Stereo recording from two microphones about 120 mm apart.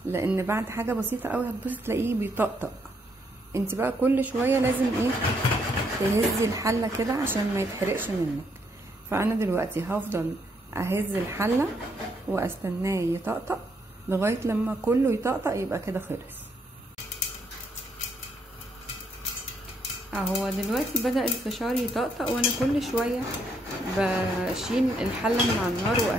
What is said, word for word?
لان بعد حاجه بسيطه قوي هتبصي تلاقيه بيطقطق. انت بقى كل شويه لازم ايه تهزي الحله كده عشان ما يتحرقش منك. فانا دلوقتي هفضل اهز الحله واستناه يطقطق لغايه لما كله يطقطق، يبقى كده خلص. اهو دلوقتي بدأ الفشار يطقطق، وانا كل شويه بشيل الحله من على النار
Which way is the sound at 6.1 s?
25° right (ahead or behind).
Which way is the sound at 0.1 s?
20° right (ahead or behind).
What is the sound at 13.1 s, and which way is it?
A woman's voice, 20° right (ahead or behind).